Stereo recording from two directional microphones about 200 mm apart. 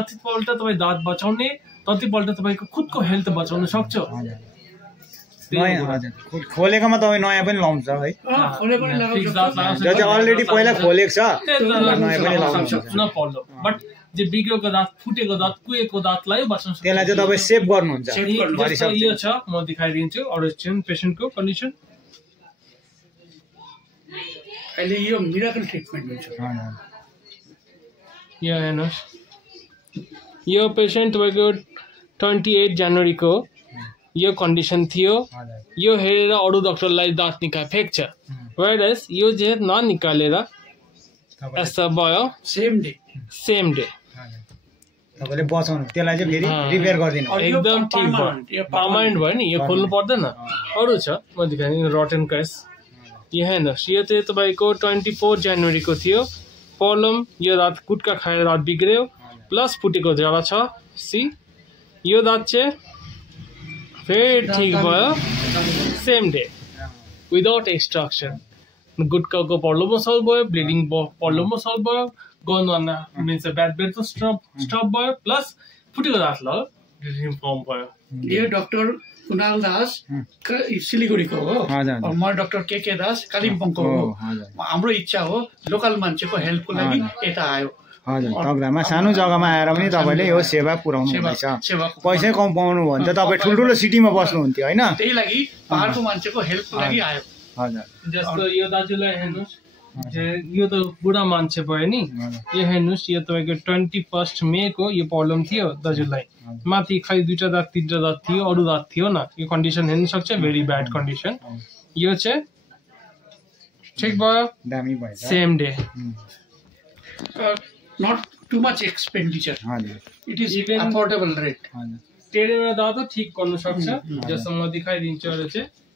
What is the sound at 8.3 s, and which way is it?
A man's voice, 55° right (ahead or behind).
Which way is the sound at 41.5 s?
25° left (ahead or behind).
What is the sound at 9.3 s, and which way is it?
Speech, 10° left (ahead or behind).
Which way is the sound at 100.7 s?
5° left (ahead or behind).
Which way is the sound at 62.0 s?
15° left (ahead or behind).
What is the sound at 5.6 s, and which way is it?
A man's voice, 5° right (ahead or behind).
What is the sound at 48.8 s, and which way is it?
Speech, 20° left (ahead or behind).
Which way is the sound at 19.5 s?
10° left (ahead or behind).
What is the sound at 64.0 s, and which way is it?
A man's voice, 20° left (ahead or behind).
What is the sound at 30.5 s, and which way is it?
Speech, 30° left (ahead or behind).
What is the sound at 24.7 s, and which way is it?
Speech, 50° right (ahead or behind).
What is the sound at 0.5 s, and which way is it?
Speech, 5° left (ahead or behind).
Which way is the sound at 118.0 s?
55° right (ahead or behind).